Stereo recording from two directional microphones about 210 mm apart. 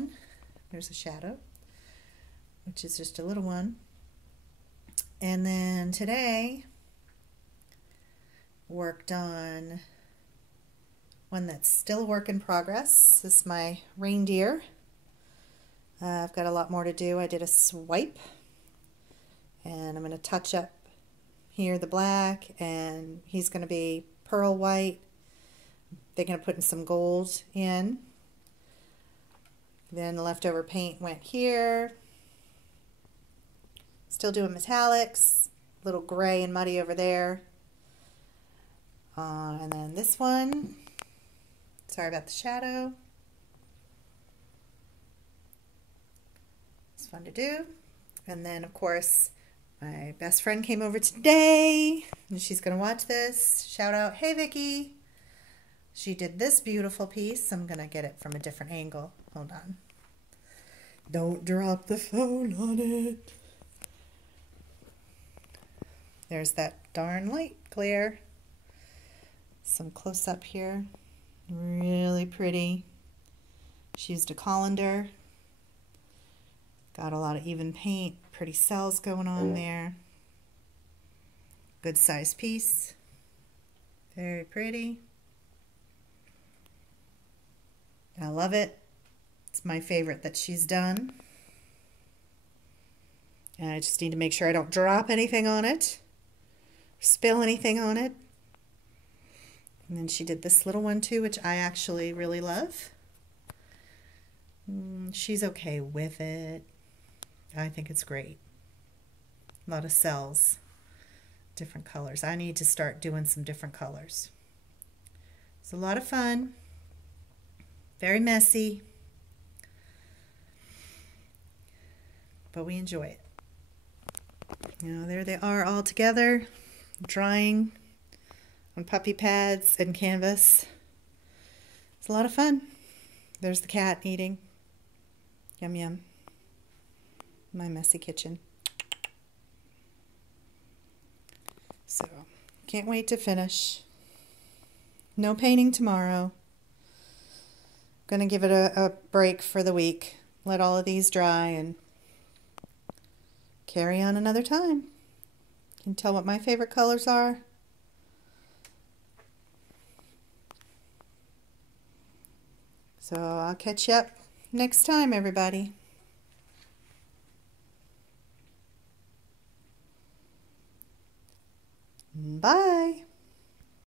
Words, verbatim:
There's a shadow, which is just a little one. And then today, worked on one that's still a work in progress. This is my reindeer. Uh, I've got a lot more to do. I did a swipe, and I'm going to touch up here the black, and he's going to be pearl white. They're going to put in some gold in. Then the leftover paint went here. Still doing metallics. A little gray and muddy over there. Uh, and then this one. Sorry about the shadow. It's fun to do. And then, of course, my best friend came over today, and she's going to watch this. Shout out, hey Vicki. She did this beautiful piece. I'm going to get it from a different angle. Hold on. Don't drop the phone on it. There's that darn light glare. Some close up here. Really pretty. She used a colander. Got a lot of even paint. Pretty cells going on there. Good size piece. Very pretty. I love it. It's my favorite that she's done. And I just need to make sure I don't drop anything on it. Spill anything on it. And then she did this little one too, which I actually really love. Mm, she's okay with it. I think it's great. A lot of cells. Different colors. I need to start doing some different colors. It's a lot of fun. Very messy. But we enjoy it. You know, there they are all together, drying on puppy pads and canvas. It's a lot of fun. There's the cat eating. Yum yum. My messy kitchen. So, can't wait to finish. No painting tomorrow. Gonna give it a, a break for the week. Let all of these dry and carry on another time. Can you tell what my favorite colors are? So I'll catch you up next time, everybody. Bye.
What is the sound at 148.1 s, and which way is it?
A woman's voice, 30° right (ahead or behind).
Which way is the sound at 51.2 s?
30° right (ahead or behind).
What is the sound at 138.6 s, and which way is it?
Typing, 20° right (ahead or behind).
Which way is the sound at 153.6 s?
45° right (ahead or behind).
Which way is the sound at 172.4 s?
25° right (ahead or behind).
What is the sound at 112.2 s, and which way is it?
Speech, centre (ahead or behind).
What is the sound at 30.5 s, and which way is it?
A woman's voice, 35° right (ahead or behind).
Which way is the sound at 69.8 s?
15° right (ahead or behind).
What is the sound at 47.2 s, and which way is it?
A woman's voice, 10° right (ahead or behind).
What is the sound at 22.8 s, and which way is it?
A woman's voice, 20° right (ahead or behind).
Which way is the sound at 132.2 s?
50° right (ahead or behind).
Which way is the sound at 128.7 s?
20° right (ahead or behind).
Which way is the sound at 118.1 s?
10° right (ahead or behind).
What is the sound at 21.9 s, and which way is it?
A woman's voice, 35° right (ahead or behind).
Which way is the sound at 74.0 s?
20° right (ahead or behind).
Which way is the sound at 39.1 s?
30° right (ahead or behind).